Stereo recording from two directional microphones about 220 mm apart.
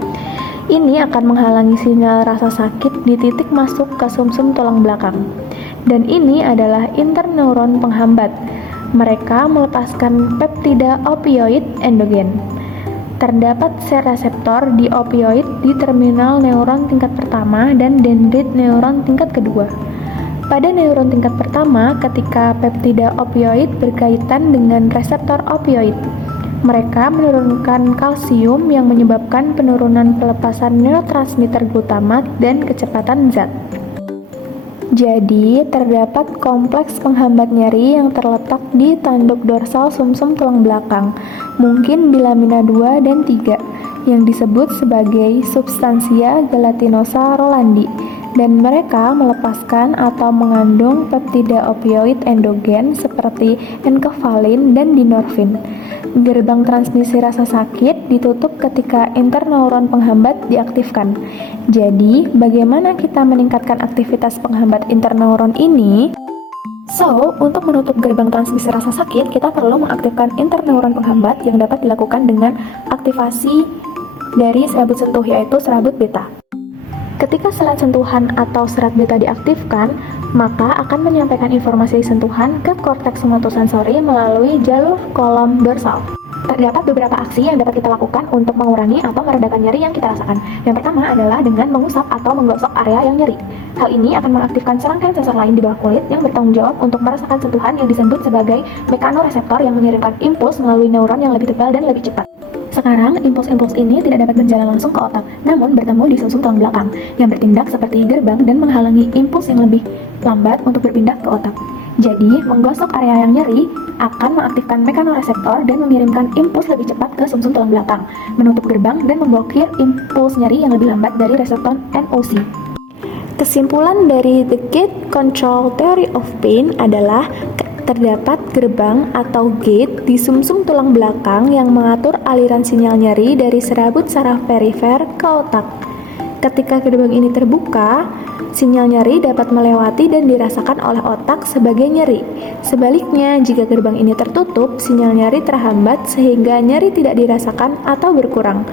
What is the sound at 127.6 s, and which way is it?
A woman's voice, 35° left (ahead or behind).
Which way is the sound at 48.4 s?
45° left (ahead or behind).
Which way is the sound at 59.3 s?
20° left (ahead or behind).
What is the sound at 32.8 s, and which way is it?
A woman's voice, 40° left (ahead or behind).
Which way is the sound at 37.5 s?
45° left (ahead or behind).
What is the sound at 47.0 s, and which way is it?
A woman's voice, 35° left (ahead or behind).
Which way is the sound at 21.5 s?
45° left (ahead or behind).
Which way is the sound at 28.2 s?
45° left (ahead or behind).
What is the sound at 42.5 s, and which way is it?
A woman's voice, 45° left (ahead or behind).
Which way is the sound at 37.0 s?
20° left (ahead or behind).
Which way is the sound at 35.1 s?
45° left (ahead or behind).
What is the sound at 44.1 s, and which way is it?
A woman's voice, 40° left (ahead or behind).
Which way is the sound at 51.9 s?
45° left (ahead or behind).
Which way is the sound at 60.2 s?
40° left (ahead or behind).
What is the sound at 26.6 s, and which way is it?
A woman's voice, 45° left (ahead or behind).